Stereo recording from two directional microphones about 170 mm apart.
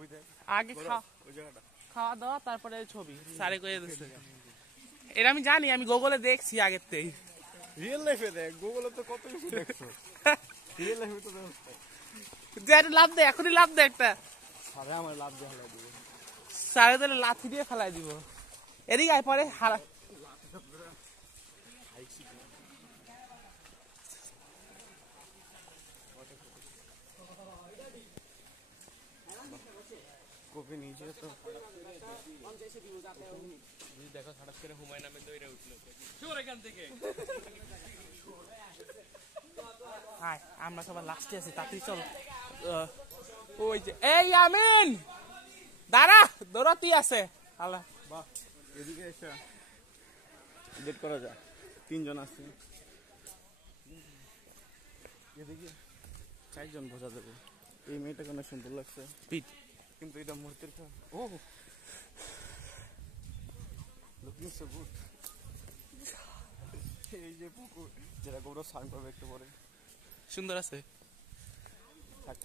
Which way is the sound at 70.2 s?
5° left (ahead or behind).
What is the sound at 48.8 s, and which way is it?
Speech, centre (ahead or behind).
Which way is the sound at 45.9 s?
15° left (ahead or behind).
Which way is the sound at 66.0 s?
10° left (ahead or behind).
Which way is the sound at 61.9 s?
15° left (ahead or behind).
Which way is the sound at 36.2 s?
Centre (ahead or behind).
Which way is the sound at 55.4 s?
5° right (ahead or behind).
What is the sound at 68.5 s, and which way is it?
Speech, 5° right (ahead or behind).